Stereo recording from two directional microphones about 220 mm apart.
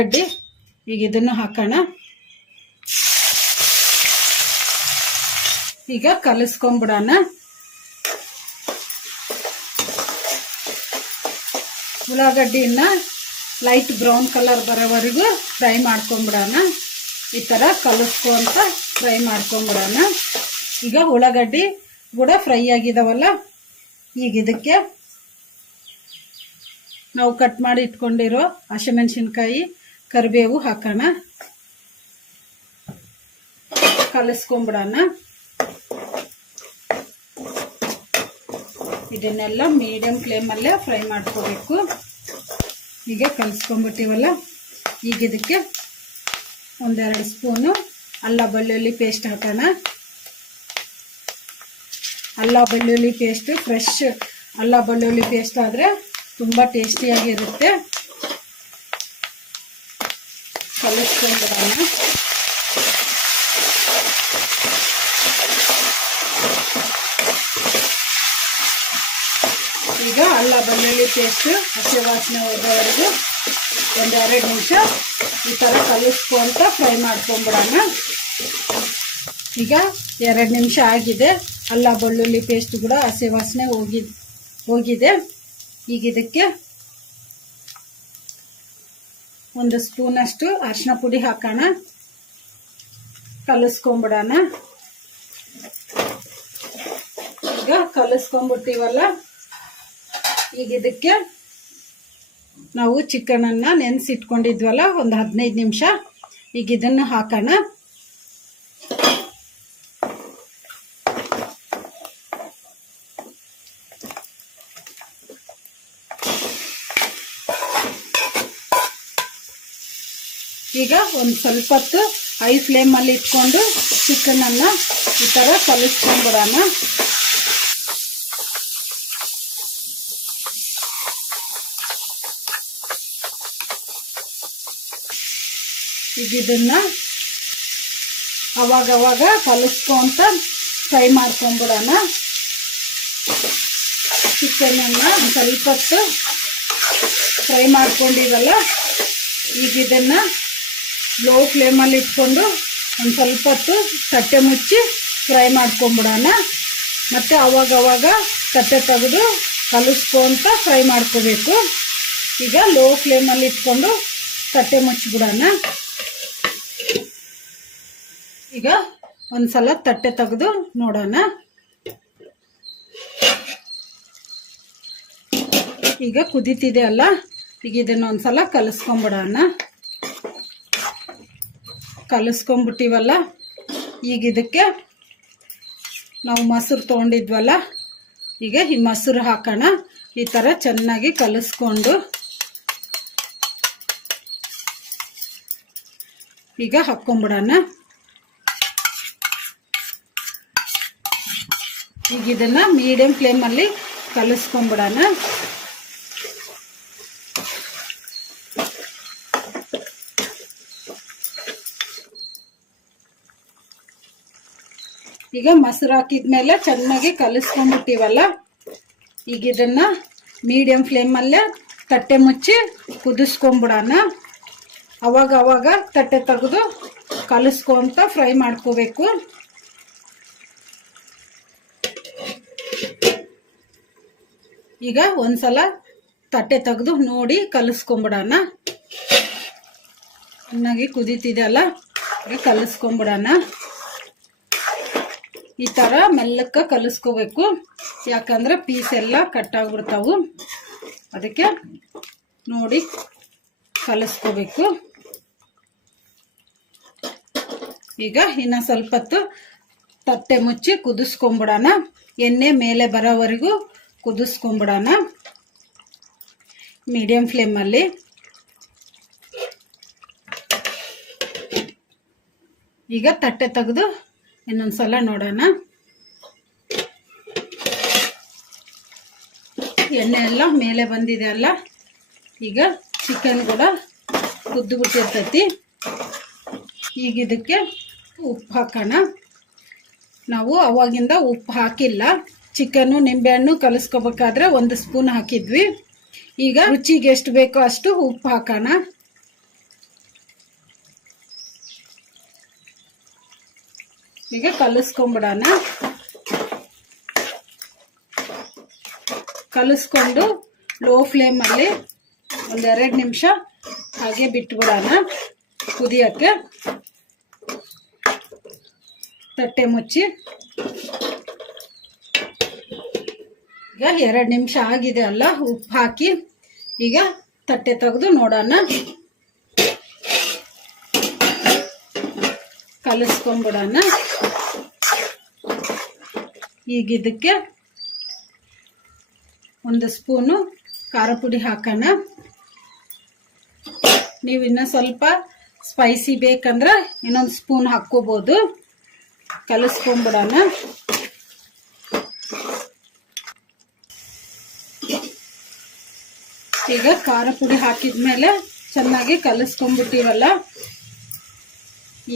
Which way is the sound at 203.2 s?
40° left (ahead or behind).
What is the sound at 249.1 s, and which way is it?
Speech, 50° left (ahead or behind).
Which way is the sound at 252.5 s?
50° left (ahead or behind).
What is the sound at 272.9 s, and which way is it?
A woman's voice, 40° left (ahead or behind).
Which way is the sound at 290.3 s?
45° left (ahead or behind).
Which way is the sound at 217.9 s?
45° left (ahead or behind).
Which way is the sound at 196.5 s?
45° left (ahead or behind).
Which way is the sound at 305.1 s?
45° left (ahead or behind).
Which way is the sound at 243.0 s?
45° left (ahead or behind).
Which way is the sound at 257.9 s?
50° left (ahead or behind).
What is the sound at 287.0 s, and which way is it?
A woman's voice, 40° left (ahead or behind).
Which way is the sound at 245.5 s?
50° left (ahead or behind).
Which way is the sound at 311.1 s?
50° left (ahead or behind).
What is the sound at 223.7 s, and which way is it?
Speech, 50° left (ahead or behind).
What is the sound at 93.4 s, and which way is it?
Speech, 50° left (ahead or behind).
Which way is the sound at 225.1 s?
45° left (ahead or behind).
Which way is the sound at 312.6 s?
50° left (ahead or behind).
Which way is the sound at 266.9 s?
40° left (ahead or behind).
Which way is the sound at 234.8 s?
40° left (ahead or behind).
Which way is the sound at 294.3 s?
40° left (ahead or behind).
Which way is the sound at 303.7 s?
25° left (ahead or behind).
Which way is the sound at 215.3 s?
40° left (ahead or behind).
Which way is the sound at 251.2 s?
50° left (ahead or behind).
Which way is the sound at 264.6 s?
50° left (ahead or behind).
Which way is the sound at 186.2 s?
45° left (ahead or behind).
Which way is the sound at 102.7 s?
35° left (ahead or behind).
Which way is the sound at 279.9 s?
45° left (ahead or behind).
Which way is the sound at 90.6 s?
45° left (ahead or behind).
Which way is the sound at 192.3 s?
15° left (ahead or behind).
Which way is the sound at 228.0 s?
50° left (ahead or behind).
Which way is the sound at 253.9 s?
50° left (ahead or behind).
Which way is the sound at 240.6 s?
45° left (ahead or behind).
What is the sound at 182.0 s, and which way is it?
Speech, 40° left (ahead or behind).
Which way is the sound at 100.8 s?
45° left (ahead or behind).